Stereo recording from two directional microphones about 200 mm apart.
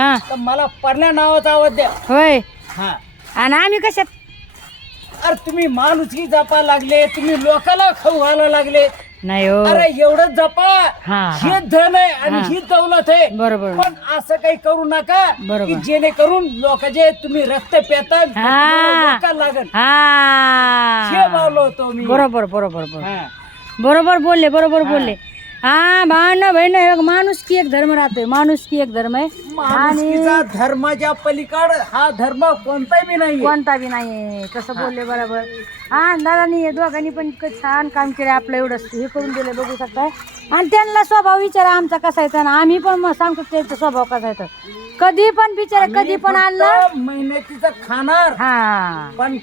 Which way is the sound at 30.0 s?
Centre (ahead or behind).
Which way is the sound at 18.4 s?
10° left (ahead or behind).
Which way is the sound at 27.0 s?
25° left (ahead or behind).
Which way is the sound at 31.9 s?
25° left (ahead or behind).